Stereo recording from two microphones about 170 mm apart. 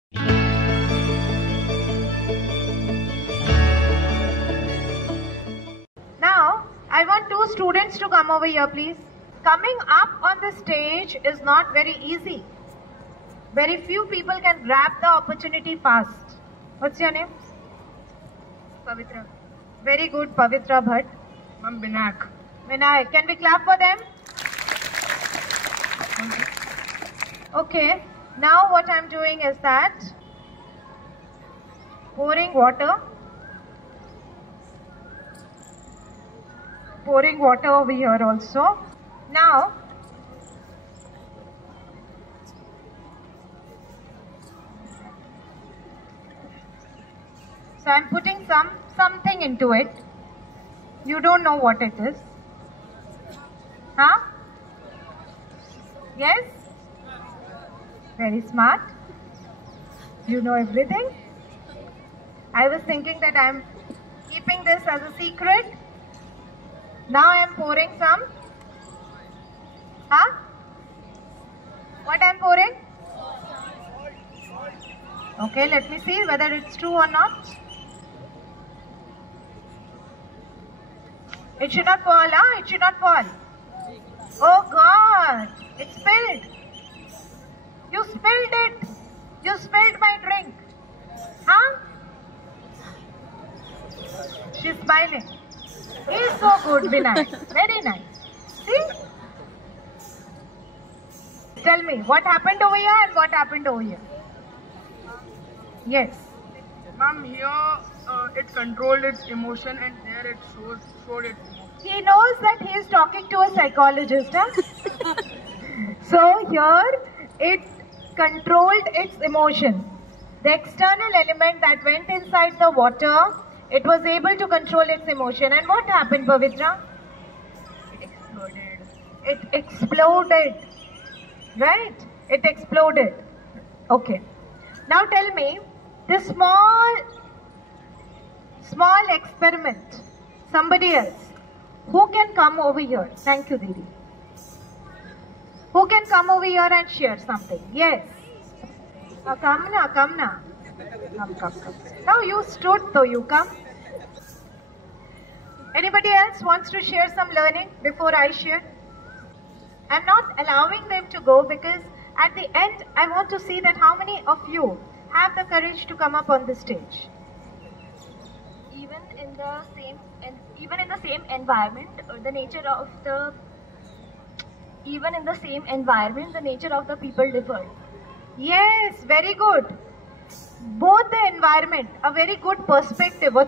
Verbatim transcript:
Now, I want two students to come over here, please. Coming up on the stage is not very easy. Very few people can grab the opportunity fast. What's your name? Pavitra. Very good, Pavitra Bhatt. I'm Vinayak. Vinayak. Can we clap for them? Okay. Now what I'm doing is that pouring water. Pouring water over here also. Now, so I'm putting some something into it. You don't know what it is. Huh? Yes? Very smart. You know everything. I was thinking that I'm keeping this as a secret. Now I am pouring some. Huh? What I am pouring? Okay, let me see whether it's true or not. It should not fall, huh? It should not fall. Oh God, it spilled. You spilled it. You spilled my drink. Huh? She's smiling. He's so good, Vinayak. Very nice. See? Tell me, what happened over here and what happened over here? Yes. Ma'am, here uh, it controlled its emotion and there it shows, showed its emotion. He knows that he is talking to a psychologist. Huh? So here it controlled its emotion. The external element that went inside the water, it was able to control its emotion. And what happened, Pavitra? It exploded. It exploded. Right? It exploded. Okay. Now tell me, this small, small experiment, somebody else, who can come over here? Thank you, Didi. Who can come over here and share something? Yes. Uh, come na, come na. Come, come, come. Now you stood, though you come. Anybody else wants to share some learning before I share? I'm not allowing them to go because at the end, I want to see that how many of you have the courage to come up on the stage. Even in the same, and even in the same environment, the nature of the, even in the same environment, the nature of the people differ. Yes, very good. Both the environment, a very good perspective.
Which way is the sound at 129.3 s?
20° right (ahead or behind).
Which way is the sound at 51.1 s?
20° right (ahead or behind).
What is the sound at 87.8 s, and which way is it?
A man's voice, 20° right (ahead or behind).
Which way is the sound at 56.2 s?
20° right (ahead or behind).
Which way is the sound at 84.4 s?
20° right (ahead or behind).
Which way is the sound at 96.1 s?
20° right (ahead or behind).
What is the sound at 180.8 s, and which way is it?
A woman's voice, 15° right (ahead or behind).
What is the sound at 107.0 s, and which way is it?
Speech, 15° right (ahead or behind).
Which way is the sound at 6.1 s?
15° right (ahead or behind).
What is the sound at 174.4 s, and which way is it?
A woman's voice, 15° right (ahead or behind).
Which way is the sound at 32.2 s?
20° right (ahead or behind).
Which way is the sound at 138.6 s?
20° right (ahead or behind).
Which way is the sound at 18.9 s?
15° right (ahead or behind).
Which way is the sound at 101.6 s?
15° right (ahead or behind).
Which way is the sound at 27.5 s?
20° right (ahead or behind).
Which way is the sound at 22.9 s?
15° right (ahead or behind).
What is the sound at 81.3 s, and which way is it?
A woman's voice, 15° right (ahead or behind).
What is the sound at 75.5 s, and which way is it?
A woman's voice, 20° right (ahead or behind).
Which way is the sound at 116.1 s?
20° right (ahead or behind).